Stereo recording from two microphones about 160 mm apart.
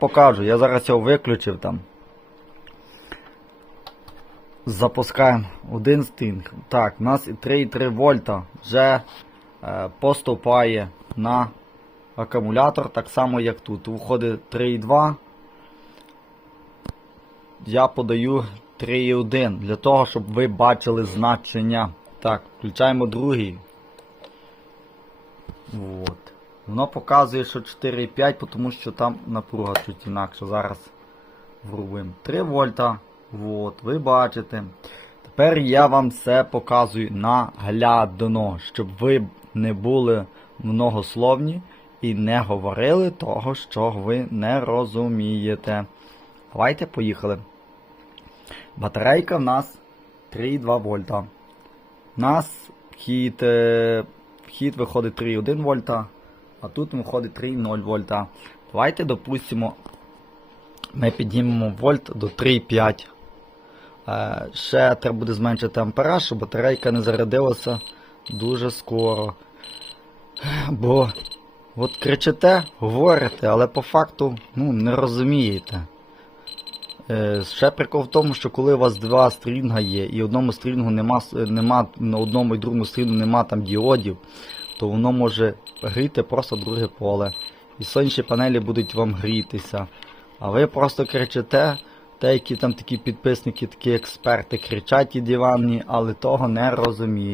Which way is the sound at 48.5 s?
10° left (ahead or behind).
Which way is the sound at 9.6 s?
5° left (ahead or behind).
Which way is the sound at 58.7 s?
10° left (ahead or behind).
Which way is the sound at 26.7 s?
15° left (ahead or behind).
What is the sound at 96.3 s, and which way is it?
Speech, 15° left (ahead or behind).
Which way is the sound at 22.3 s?
Centre (ahead or behind).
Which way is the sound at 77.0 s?
Centre (ahead or behind).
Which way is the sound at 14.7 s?
15° left (ahead or behind).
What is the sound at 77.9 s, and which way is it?
Speech, centre (ahead or behind).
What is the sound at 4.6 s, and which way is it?
Speech, 15° left (ahead or behind).